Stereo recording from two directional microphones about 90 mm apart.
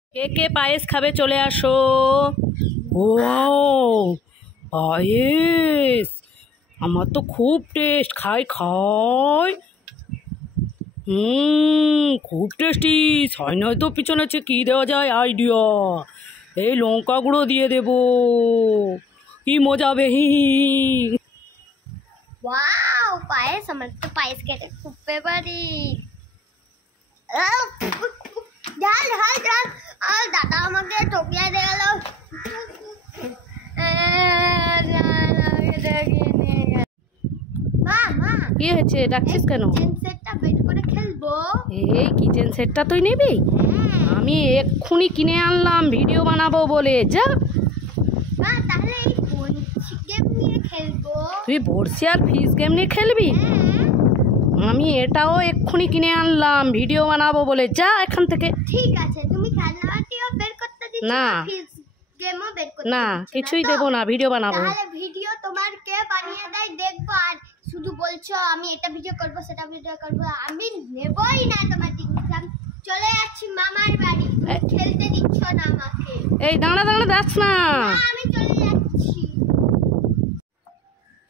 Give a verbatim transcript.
কে কে পায়েস খাবে চলে আসো। ওয়াও পায়েস, আমার তো খুব টেস্ট, খাই খাই। হুম খুব টেস্টি। ছয় নয় তো পিছনে আছে, কী দেওয়া যায় আইডিয়া। এই লঙ্কা গুঁড়ো দিয়ে দেব, কি মজা হবে। হি ওয়াও পায়েস, আমার তো পায়েস খেতে খুব ফেভারিট। ঝাল ঝাল ঝাল, আর দাদা আমাকে ঠকিয়ে দিয়ে গেল। কি হয়েছে, ডাকছিস কেন? কিচেন সেটটা বের করে খেলবো। এই কিচেন সেটটা তুই নিবি? আমি এক্ষুনি কিনে আনলাম ভিডিও বানাবো বলে। যা মা, তাহলে এই বড়শি গেম নিয়ে খেলবো। তুই বড়শি আর ফিশ গেম নিয়ে খেলবি? আমি এটাও এক্ষুনি কিনে আনলাম ভিডিও বানাবো বলে। যা এখান থেকে। ঠিক আছে, তুমি খেলনাটিও বের করতে দিচ্ছ না, ফিশ গেমও বের করতে না, কিছুই দেবো না, ভিডিও বানাবো। তাহলে ভিডিও তোমার কে বানিয়ে দেয় দেখবো। আর শুধু বলছো আমি এটা ভিডিও করবো সেটা ভিডিও করবো, আমি নেবই না তোমার জিনিস। আমি চলে যাচ্ছি মামার বাড়ি, খেলতে দিচ্ছ না আমাকে। এই দাঁড়া দাঁড়া, যাস না। আমি চলে যাচ্ছি।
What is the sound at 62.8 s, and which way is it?
A woman's voice, centre (ahead or behind).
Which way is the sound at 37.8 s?
20° right (ahead or behind).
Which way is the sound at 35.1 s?
30° right (ahead or behind).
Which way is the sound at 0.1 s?
15° left (ahead or behind).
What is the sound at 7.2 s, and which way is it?
Speech, 10° left (ahead or behind).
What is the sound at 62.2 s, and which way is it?
A child's voice, 25° right (ahead or behind).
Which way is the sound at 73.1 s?
30° right (ahead or behind).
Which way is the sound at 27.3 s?
15° right (ahead or behind).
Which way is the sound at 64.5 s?
30° right (ahead or behind).